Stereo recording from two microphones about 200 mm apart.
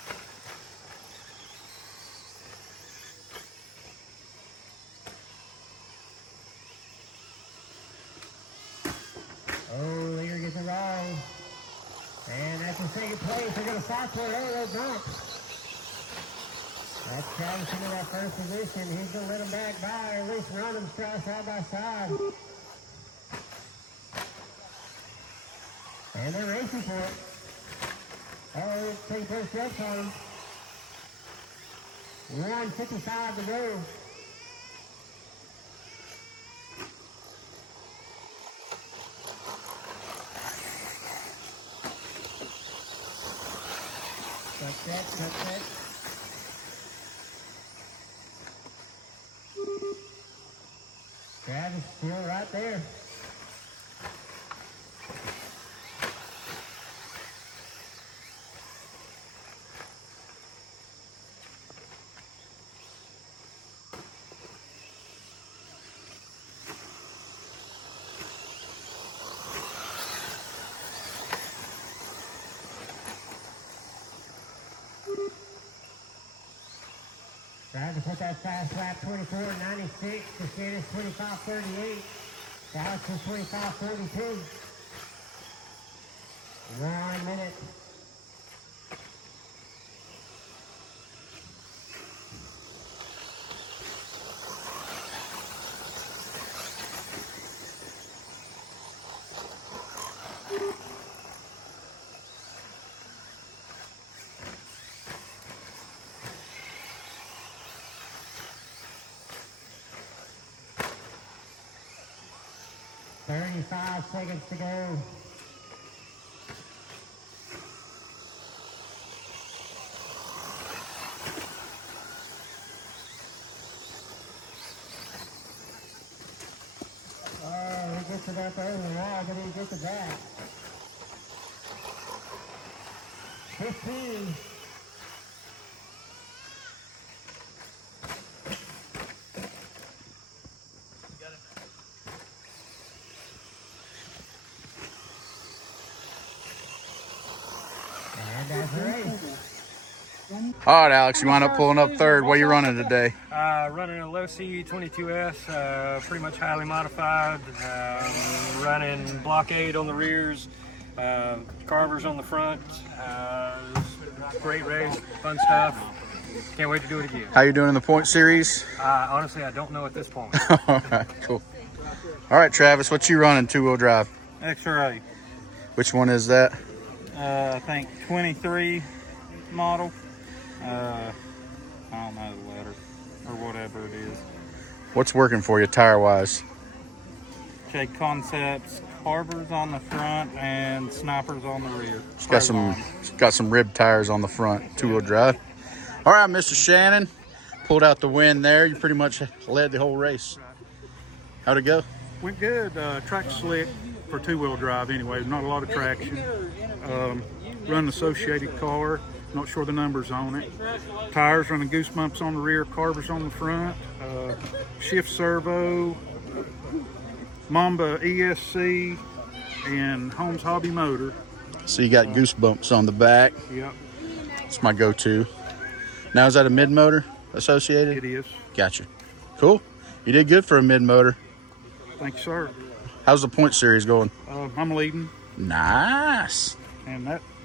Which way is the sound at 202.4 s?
10° right (ahead or behind).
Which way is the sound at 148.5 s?
15° left (ahead or behind).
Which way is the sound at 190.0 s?
5° right (ahead or behind).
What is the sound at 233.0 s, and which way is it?
A man's voice, 35° right (ahead or behind).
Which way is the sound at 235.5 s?
25° right (ahead or behind).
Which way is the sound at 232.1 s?
Centre (ahead or behind).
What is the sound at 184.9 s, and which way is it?
Speech, 10° right (ahead or behind).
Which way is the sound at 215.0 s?
5° right (ahead or behind).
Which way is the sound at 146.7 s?
25° right (ahead or behind).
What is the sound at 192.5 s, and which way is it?
Speech, 5° left (ahead or behind).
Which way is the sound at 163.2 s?
25° right (ahead or behind).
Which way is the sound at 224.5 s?
25° right (ahead or behind).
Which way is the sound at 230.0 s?
35° right (ahead or behind).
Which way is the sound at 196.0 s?
20° right (ahead or behind).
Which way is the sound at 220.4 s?
10° right (ahead or behind).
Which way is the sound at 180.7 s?
15° left (ahead or behind).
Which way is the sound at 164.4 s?
10° right (ahead or behind).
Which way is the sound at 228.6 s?
25° right (ahead or behind).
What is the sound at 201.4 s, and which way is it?
Speech, 30° right (ahead or behind).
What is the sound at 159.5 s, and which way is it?
Speech, 30° right (ahead or behind).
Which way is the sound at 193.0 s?
10° right (ahead or behind).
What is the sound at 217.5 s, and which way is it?
Speech, 10° right (ahead or behind).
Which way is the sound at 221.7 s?
35° right (ahead or behind).